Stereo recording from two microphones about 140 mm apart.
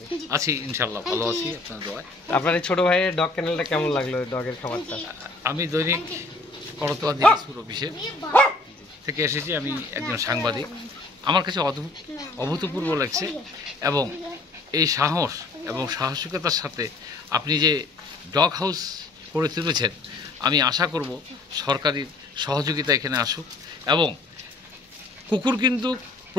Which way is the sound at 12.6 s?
10° left (ahead or behind).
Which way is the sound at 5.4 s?
20° right (ahead or behind).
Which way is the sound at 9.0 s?
20° right (ahead or behind).